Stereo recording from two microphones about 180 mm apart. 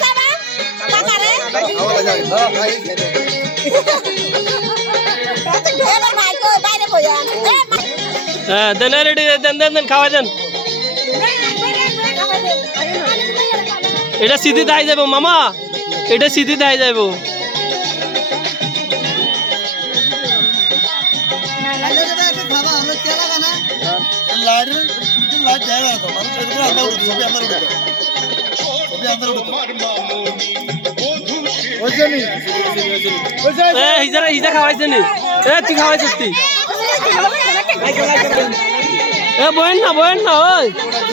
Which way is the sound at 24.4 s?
50° left (ahead or behind).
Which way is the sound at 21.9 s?
55° left (ahead or behind).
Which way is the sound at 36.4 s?
45° left (ahead or behind).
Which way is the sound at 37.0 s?
45° left (ahead or behind).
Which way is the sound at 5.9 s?
25° right (ahead or behind).